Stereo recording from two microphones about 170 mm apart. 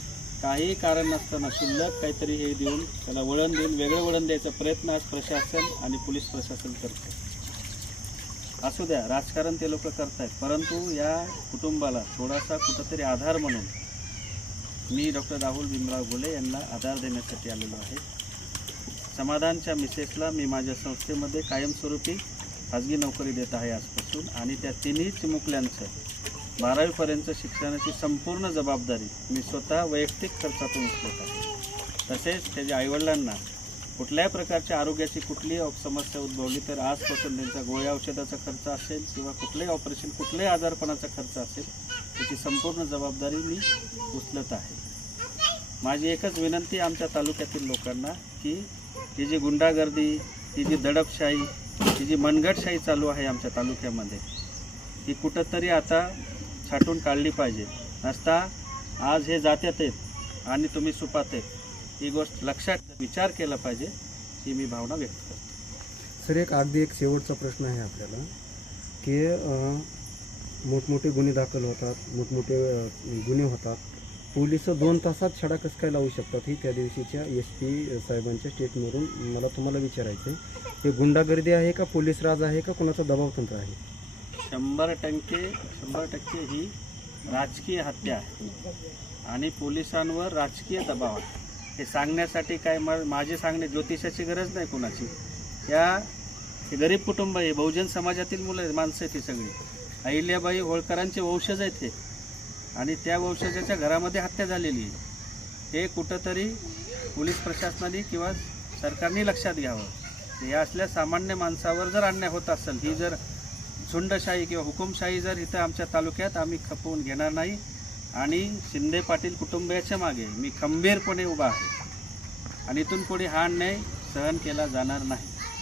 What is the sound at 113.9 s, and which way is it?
Speech, 5° left (ahead or behind).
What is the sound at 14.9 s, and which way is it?
Speech, centre (ahead or behind).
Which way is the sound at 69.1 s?
60° left (ahead or behind).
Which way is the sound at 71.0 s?
65° left (ahead or behind).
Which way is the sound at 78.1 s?
65° left (ahead or behind).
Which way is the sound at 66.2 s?
75° left (ahead or behind).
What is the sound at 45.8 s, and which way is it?
Speech, 10° left (ahead or behind).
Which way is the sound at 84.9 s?
55° left (ahead or behind).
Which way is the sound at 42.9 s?
15° left (ahead or behind).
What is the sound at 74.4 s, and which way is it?
Speech, 60° left (ahead or behind).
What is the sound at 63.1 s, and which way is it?
Speech, 5° left (ahead or behind).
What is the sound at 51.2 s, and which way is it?
Speech, centre (ahead or behind).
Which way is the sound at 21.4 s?
Centre (ahead or behind).